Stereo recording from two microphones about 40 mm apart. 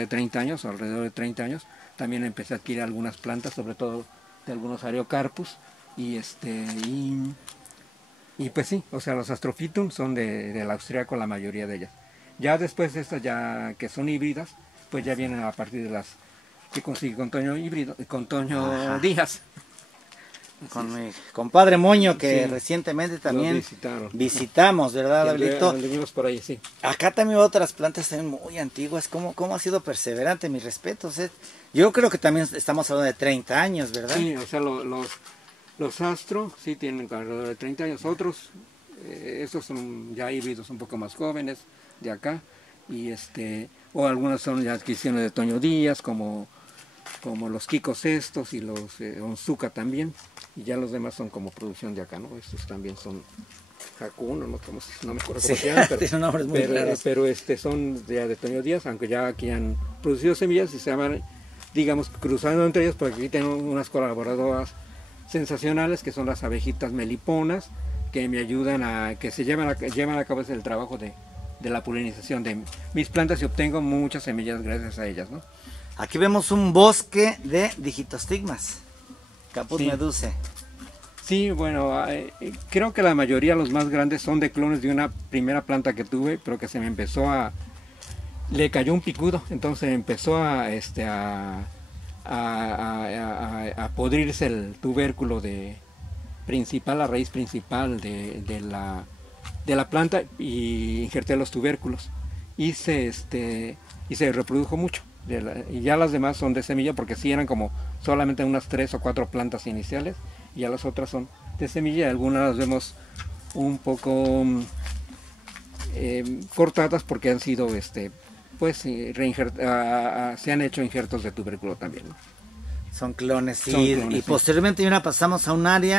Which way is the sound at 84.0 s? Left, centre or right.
Centre.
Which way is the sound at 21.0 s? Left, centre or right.
Centre.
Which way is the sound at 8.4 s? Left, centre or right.
Centre.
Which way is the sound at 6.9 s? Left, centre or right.
Centre.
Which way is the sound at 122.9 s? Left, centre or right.
Right.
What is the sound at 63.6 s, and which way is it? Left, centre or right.
Speech, centre.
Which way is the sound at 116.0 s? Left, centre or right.
Centre.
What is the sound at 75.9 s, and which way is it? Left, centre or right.
Speech, centre.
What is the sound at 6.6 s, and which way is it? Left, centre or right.
Speech, centre.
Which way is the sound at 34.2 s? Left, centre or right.
Centre.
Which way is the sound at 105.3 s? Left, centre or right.
Centre.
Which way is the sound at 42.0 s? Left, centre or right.
Centre.